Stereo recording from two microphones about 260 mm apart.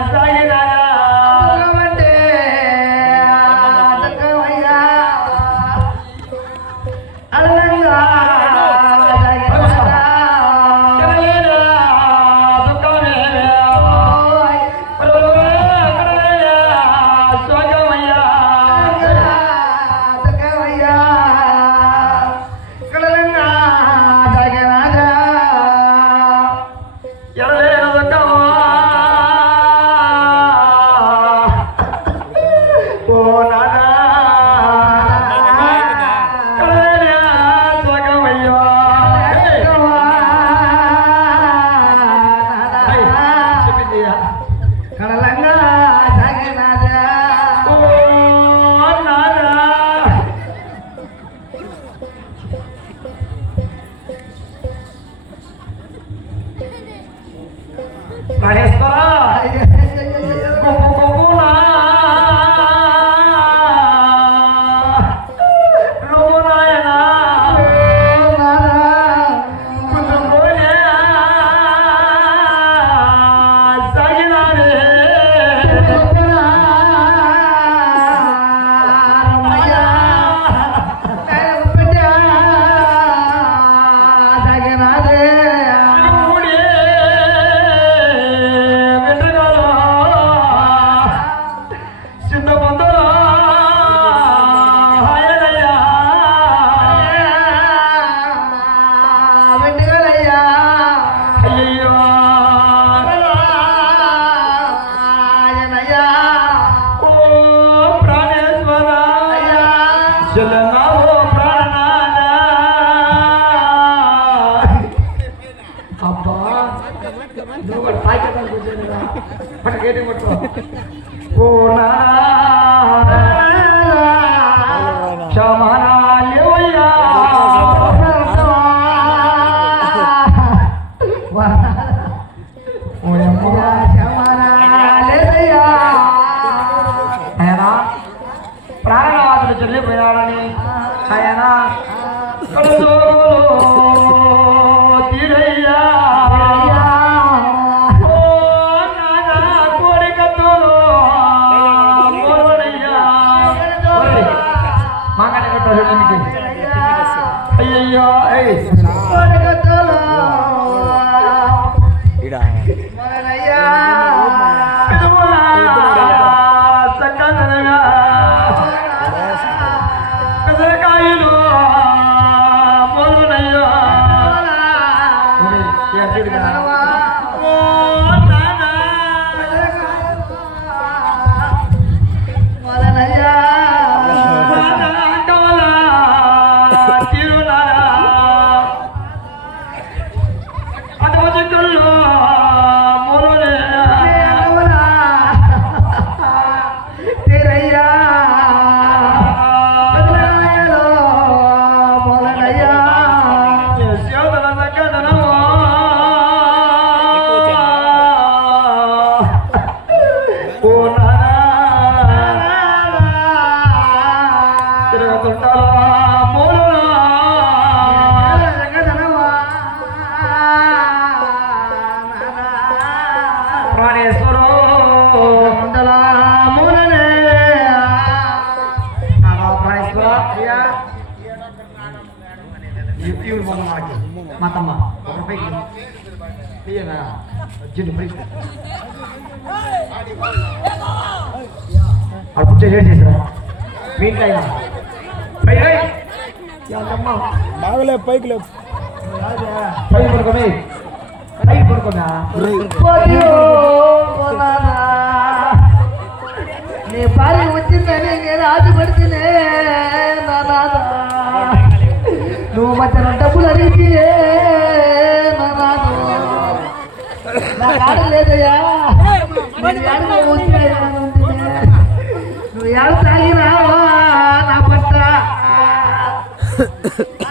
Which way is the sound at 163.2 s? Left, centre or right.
Right.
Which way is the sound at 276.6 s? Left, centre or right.
Centre.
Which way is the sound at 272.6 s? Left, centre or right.
Right.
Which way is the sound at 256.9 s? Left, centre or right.
Centre.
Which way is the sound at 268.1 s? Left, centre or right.
Right.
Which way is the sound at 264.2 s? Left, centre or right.
Centre.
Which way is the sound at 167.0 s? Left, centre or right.
Right.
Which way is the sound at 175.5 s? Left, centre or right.
Right.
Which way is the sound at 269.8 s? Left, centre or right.
Right.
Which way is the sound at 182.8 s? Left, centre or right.
Right.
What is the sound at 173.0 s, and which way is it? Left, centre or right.
Singing, right.